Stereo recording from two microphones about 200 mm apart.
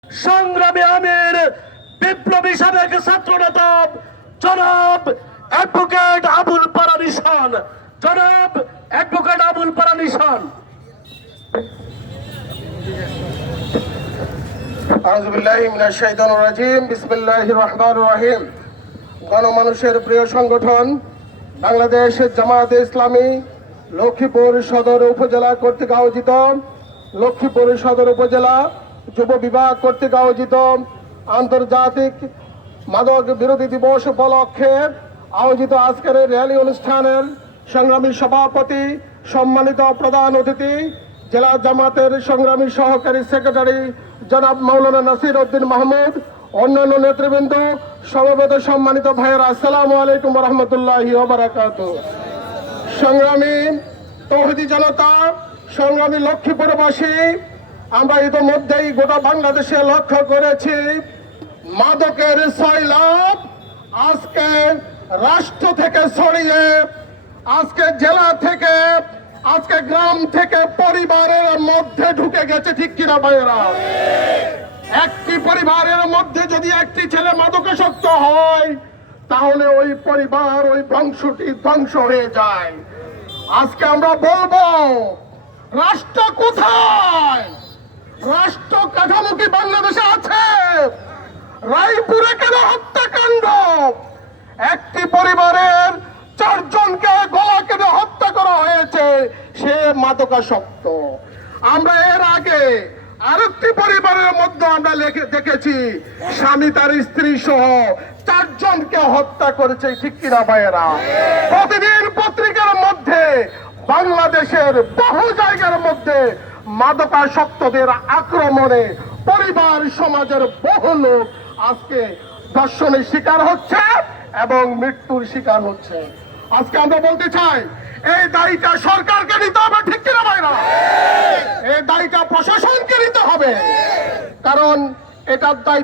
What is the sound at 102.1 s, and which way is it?
Music, 50° left (ahead or behind).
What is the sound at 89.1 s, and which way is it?
Speech, 45° left (ahead or behind).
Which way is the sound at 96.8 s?
55° left (ahead or behind).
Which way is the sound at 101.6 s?
55° left (ahead or behind).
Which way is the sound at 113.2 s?
5° left (ahead or behind).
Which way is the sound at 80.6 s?
65° right (ahead or behind).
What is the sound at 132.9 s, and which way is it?
Speech, 45° left (ahead or behind).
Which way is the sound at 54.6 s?
40° left (ahead or behind).